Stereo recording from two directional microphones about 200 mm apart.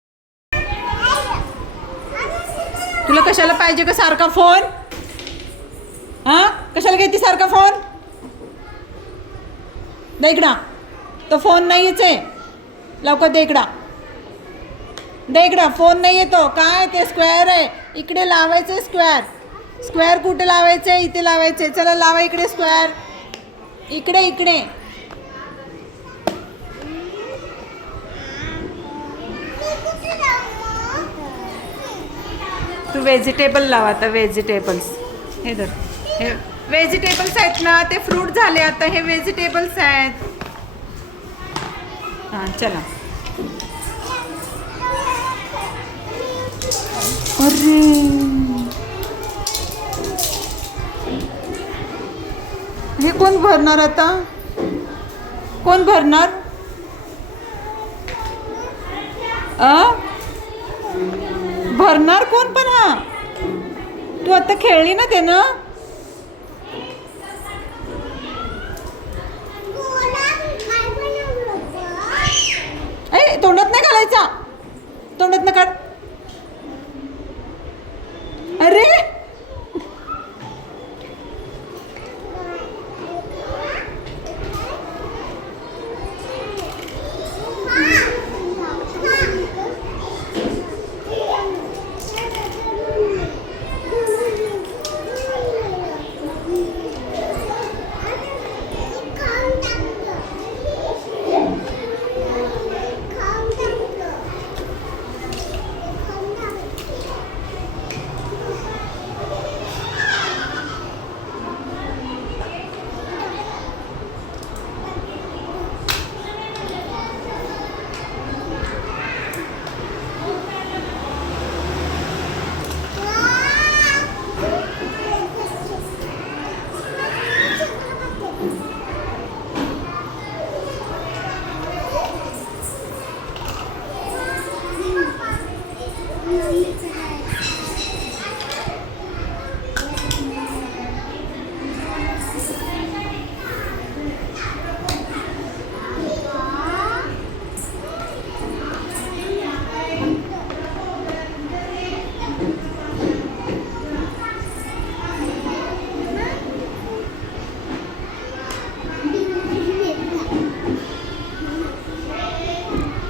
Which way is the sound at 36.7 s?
10° right (ahead or behind).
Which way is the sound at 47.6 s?
15° right (ahead or behind).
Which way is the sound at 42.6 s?
10° right (ahead or behind).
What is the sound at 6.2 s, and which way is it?
A woman's voice, 30° right (ahead or behind).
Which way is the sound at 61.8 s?
30° right (ahead or behind).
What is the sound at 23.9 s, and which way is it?
A woman's voice, 25° right (ahead or behind).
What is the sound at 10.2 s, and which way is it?
A woman's voice, 25° right (ahead or behind).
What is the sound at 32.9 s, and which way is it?
Speech, 10° right (ahead or behind).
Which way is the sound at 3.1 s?
25° right (ahead or behind).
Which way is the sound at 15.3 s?
30° right (ahead or behind).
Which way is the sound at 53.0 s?
15° right (ahead or behind).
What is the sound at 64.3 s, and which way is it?
A woman's voice, 35° right (ahead or behind).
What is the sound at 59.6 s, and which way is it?
A woman's voice, 30° right (ahead or behind).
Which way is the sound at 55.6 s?
25° right (ahead or behind).